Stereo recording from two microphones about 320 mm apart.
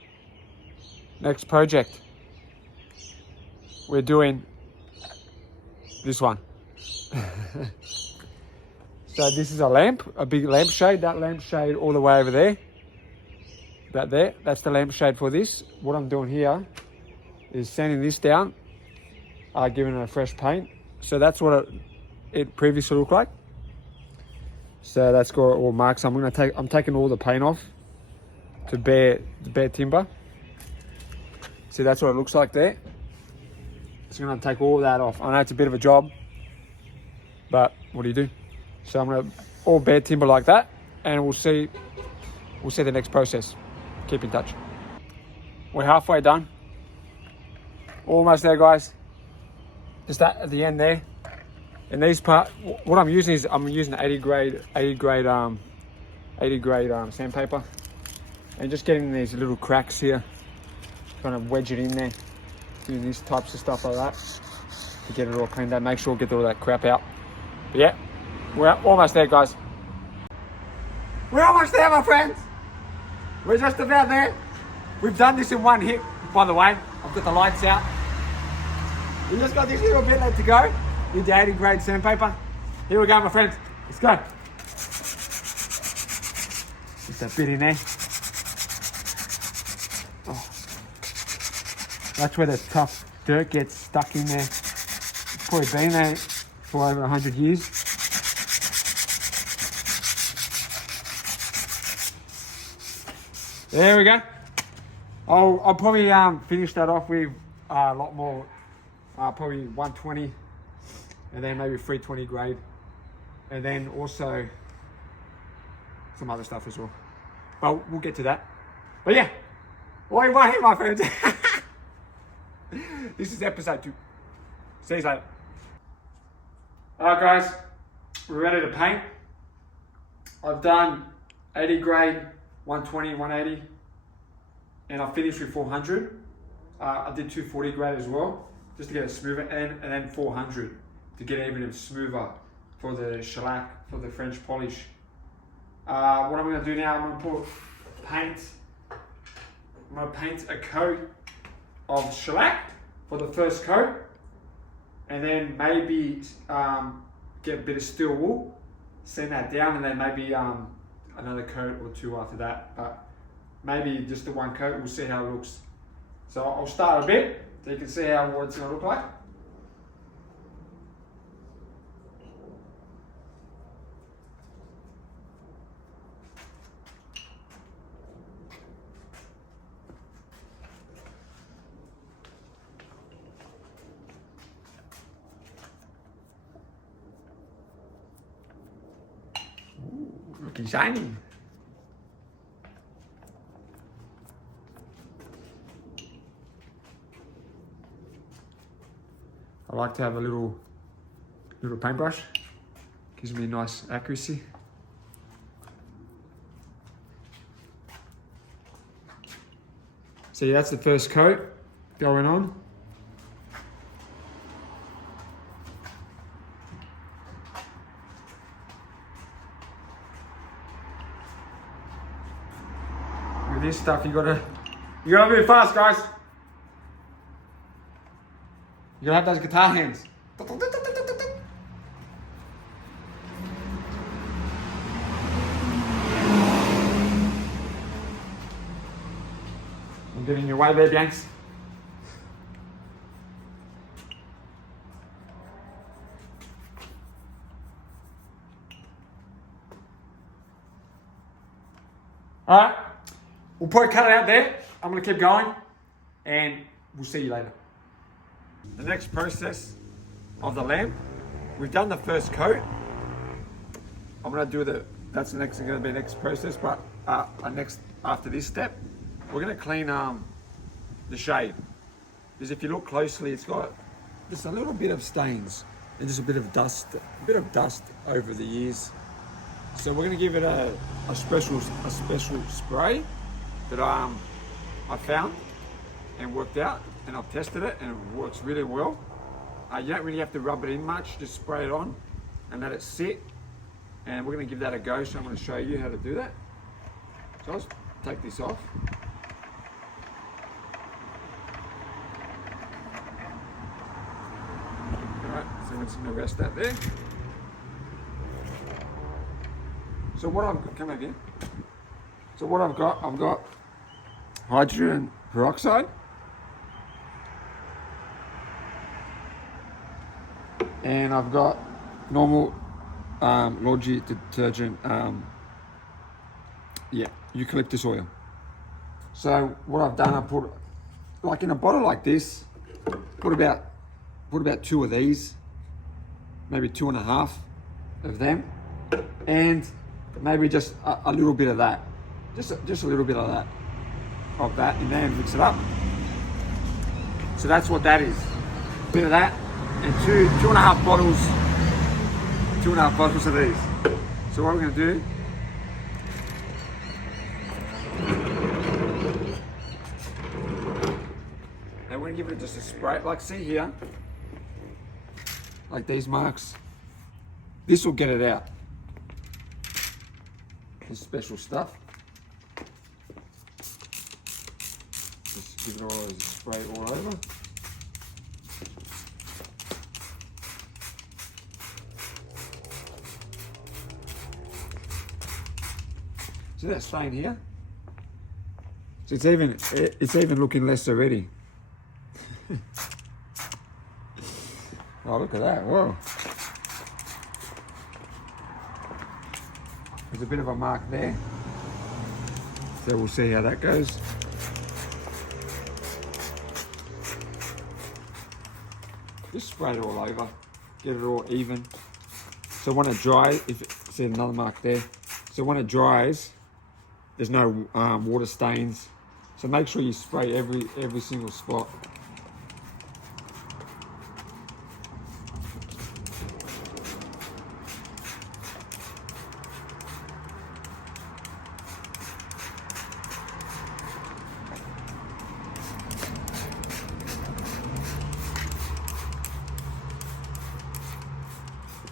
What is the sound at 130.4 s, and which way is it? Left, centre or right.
Speech, centre.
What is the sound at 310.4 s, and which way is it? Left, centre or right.
Speech, centre.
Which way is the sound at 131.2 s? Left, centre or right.
Centre.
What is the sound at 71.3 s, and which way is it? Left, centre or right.
A man's voice, centre.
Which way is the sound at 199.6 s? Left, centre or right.
Centre.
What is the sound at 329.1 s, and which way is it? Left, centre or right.
A man's voice, centre.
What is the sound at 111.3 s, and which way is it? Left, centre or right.
A man's voice, centre.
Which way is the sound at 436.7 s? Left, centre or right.
Centre.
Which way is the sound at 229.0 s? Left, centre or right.
Centre.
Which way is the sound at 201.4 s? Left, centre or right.
Centre.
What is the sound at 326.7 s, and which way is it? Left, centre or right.
Speech, centre.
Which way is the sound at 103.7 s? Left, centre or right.
Centre.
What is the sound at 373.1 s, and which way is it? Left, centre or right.
Mechanisms, centre.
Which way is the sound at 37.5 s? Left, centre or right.
Centre.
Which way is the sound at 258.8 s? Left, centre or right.
Centre.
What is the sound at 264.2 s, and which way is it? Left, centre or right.
Speech, centre.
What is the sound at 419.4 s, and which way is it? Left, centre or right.
Speech, centre.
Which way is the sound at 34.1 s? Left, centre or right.
Centre.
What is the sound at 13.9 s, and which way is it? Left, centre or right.
Speech, centre.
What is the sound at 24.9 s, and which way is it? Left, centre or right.
Speech, centre.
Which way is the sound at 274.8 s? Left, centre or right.
Right.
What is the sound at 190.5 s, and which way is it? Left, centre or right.
Speech, centre.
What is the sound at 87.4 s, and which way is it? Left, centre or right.
Speech, centre.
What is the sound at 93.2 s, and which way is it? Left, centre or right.
A man's voice, centre.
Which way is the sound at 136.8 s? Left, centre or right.
Centre.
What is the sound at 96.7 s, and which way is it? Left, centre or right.
A man's voice, centre.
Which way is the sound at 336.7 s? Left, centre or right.
Centre.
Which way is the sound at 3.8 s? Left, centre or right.
Centre.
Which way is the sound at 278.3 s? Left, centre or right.
Centre.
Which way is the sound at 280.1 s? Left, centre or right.
Right.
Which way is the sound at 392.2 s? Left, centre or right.
Left.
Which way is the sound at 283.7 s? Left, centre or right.
Centre.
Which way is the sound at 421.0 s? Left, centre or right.
Left.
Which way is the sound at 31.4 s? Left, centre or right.
Centre.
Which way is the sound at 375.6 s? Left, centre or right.
Centre.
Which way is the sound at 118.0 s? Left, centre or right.
Centre.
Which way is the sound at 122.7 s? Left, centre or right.
Centre.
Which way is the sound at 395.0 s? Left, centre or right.
Centre.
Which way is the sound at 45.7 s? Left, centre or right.
Centre.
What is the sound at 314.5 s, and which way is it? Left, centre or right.
Speech, centre.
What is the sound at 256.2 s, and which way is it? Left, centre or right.
Speech, centre.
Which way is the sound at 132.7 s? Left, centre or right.
Centre.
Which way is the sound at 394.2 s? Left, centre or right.
Left.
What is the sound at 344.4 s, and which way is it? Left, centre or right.
A man's voice, centre.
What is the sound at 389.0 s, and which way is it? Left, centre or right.
Speech, left.